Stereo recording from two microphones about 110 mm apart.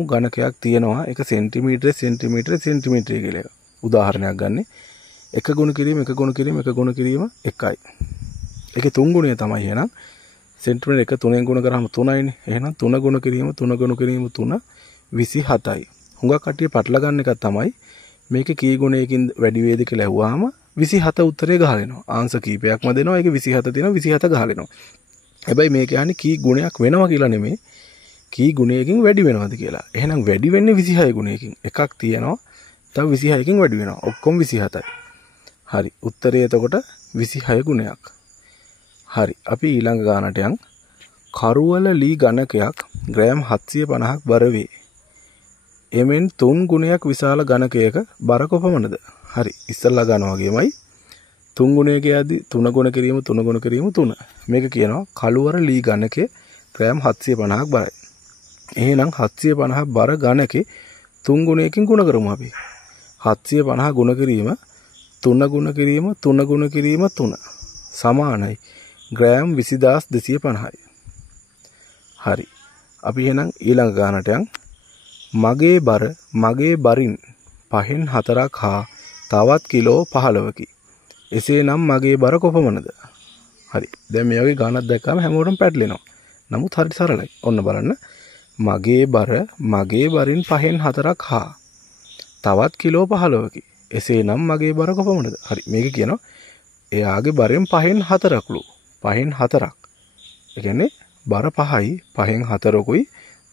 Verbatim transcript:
ගණකයක් තියෙනවා. ඒක සෙන්ටිමීටර සෙන්ටිමීටර සෙන්ටිමීටර කියලා. උදාහරණයක් ගන්න. එක ගුණ කිරීම එක ගුණ කිරීම එක ගුණ කිරීම එකයි. ඒකේ තුන් ගුණය තමයි එහෙනම් සෙන්ටිමීටර එක තුනෙන් ගුණ කරාම තුනයිනේ. එහෙනම් තුන ගුණ කිරීම තුන ගුණ කිරීම තුන විසිහතයි. හුඟක් කට්ටිය පටල ගන්න එක තමයි මේක කී ගුණයකින් වැඩි වේද කියලා අහුවාම විසිහත උත්තරේ ගහලෙනවා. ආන්සර් කීපයක්ම දෙනවා. ඒක විසිහත තියෙනවා විසිහත ගහලෙනවා. හැබැයි මේක යන්නේ කී ගුණයක් වෙනවා කියලා නෙමෙයි. කී ගුණයකින් වැඩි වෙනවද කියලා. එහෙනම් වැඩි වෙන්නේ විසිහය ගුණයකින්. එකක් තියෙනවා. තව විසිහයකින් වැඩි වෙනවා. ඔක්කොම විසිහතයි. හරි. උත්තරය එතකොට විසිහය ගුණයක්. හරි. අපි ඊළඟ ගානට යන්. කරුවල ලී ඝනකයක් ග්‍රෑම් හත්සිය පනහක් බර වේ. එමෙන් තුන් ගුණයක් විශාල ඝනකයක බර කොපමණද? හරි. ඉස්සල්ලා ගන්නවා වගේමයි තුන් ගුණයක යද්දි තුන ගුණ කිරීම තුන ගුණ කිරීම තුන. මේක කියනවා කළුවර ලී ඝනකයේ ග්‍රෑම් හත්සිය පනහක් බරයි. එහෙනම් හත්සිය පනහ බර ඝනකේ තුන් ගුණයකින් ගුණ කරමු අපි. හත්සිය පනහ ගුණ කිරීම තුන ගුණ කිරීම තුන ගුණ කිරීම තුන සමානයි ග්‍රෑම් විසිදාස් දෙසිය පනහයි. හරි. අපි එහෙනම් ඊළඟ ගානට යන්. මගේ බර මගේ බරින් පහෙන් හතරක් හා තවත් කිලෝ පහළොවකි. එසේනම් මගේ බර කොපමණද? හරි. දැන් මේ වගේ ගානක් දැක්කම හැමෝටම පැටලෙනවා. නමුත් හරියට සරලයි. ඔන්න බලන්න. මගේ බර මගේ බරින් පහෙන් හතරක් හා තවත් කිලෝ පහළොවකි. එසේනම් මගේ බර කොපමණද? හරි. මේක කියනවා එයාගේ බරෙන් පහෙන් හතරක්ලු. පහෙන් හතරක්. ඒ කියන්නේ බර පහයි පහෙන් හතරකුයි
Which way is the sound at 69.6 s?
35° left (ahead or behind).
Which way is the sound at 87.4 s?
25° left (ahead or behind).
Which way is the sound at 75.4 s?
35° left (ahead or behind).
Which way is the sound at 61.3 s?
20° left (ahead or behind).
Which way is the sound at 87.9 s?
40° left (ahead or behind).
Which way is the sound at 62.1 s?
30° left (ahead or behind).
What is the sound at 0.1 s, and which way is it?
Speech, 40° left (ahead or behind).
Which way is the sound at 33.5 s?
30° left (ahead or behind).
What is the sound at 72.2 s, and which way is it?
Speech, 40° left (ahead or behind).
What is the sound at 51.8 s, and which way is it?
Speech, 45° left (ahead or behind).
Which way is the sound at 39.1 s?
45° left (ahead or behind).